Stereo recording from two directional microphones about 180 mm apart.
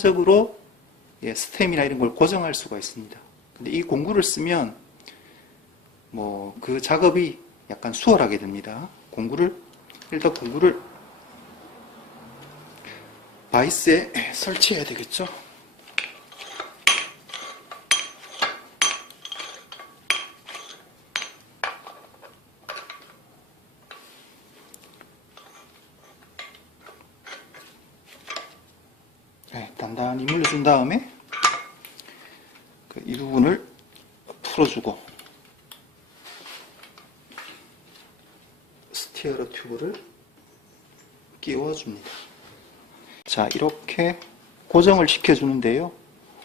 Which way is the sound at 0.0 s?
50° left (ahead or behind).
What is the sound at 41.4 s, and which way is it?
Speech, 55° left (ahead or behind).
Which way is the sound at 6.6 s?
50° left (ahead or behind).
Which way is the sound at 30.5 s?
45° left (ahead or behind).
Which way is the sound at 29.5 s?
35° left (ahead or behind).